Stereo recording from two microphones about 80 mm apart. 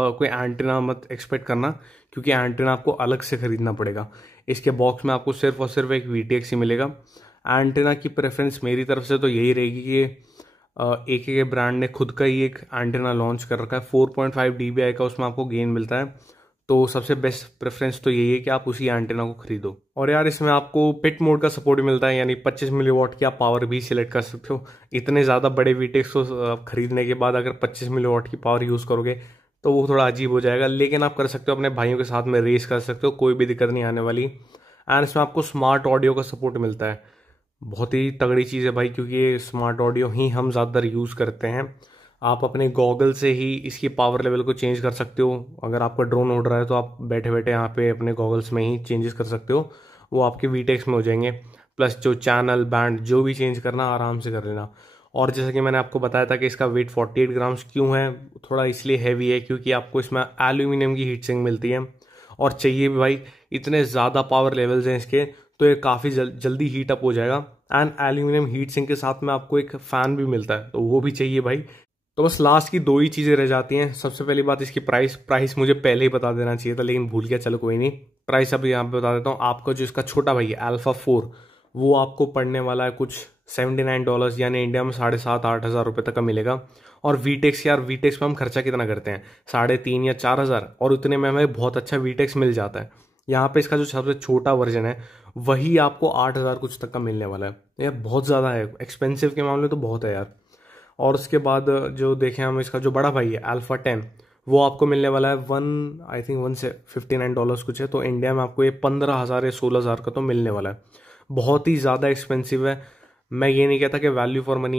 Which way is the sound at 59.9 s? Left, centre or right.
Left.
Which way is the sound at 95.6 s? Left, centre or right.
Left.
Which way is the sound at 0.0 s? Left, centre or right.
Centre.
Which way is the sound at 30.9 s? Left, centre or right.
Left.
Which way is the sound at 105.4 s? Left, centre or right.
Left.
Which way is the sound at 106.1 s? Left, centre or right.
Left.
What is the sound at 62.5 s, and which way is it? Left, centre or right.
Speech, centre.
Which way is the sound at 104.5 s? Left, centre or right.
Centre.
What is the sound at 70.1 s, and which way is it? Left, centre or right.
Speech, centre.